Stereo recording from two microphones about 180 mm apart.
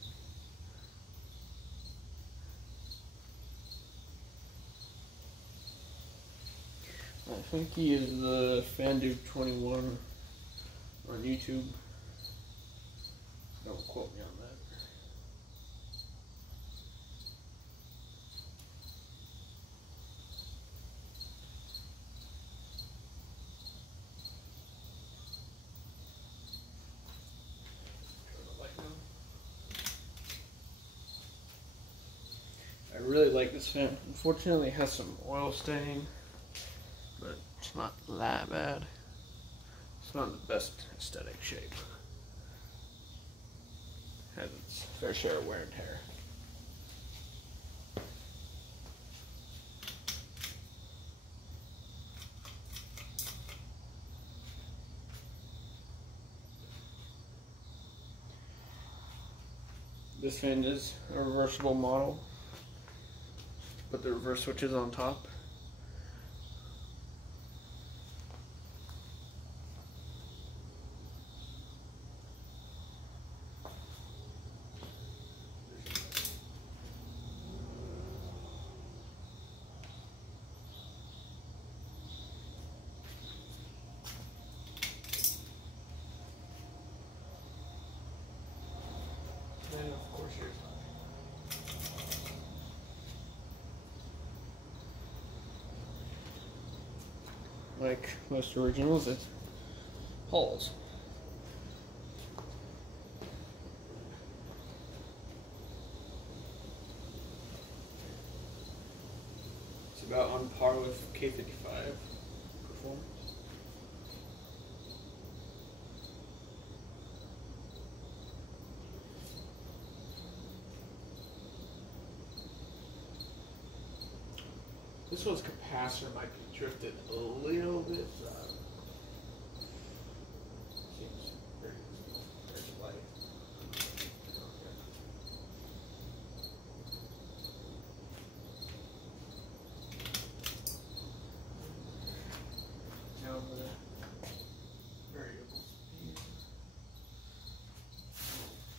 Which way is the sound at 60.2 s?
60° right (ahead or behind).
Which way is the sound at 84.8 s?
Centre (ahead or behind).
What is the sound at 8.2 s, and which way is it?
Speech, 40° right (ahead or behind).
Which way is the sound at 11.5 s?
45° right (ahead or behind).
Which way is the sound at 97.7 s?
60° right (ahead or behind).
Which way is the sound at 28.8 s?
25° right (ahead or behind).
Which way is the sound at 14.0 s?
55° right (ahead or behind).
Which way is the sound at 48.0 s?
35° right (ahead or behind).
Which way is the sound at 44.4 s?
15° right (ahead or behind).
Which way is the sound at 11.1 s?
50° right (ahead or behind).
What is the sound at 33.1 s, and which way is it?
Speech, 55° right (ahead or behind).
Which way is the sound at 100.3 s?
30° right (ahead or behind).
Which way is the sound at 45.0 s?
30° right (ahead or behind).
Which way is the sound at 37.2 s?
Centre (ahead or behind).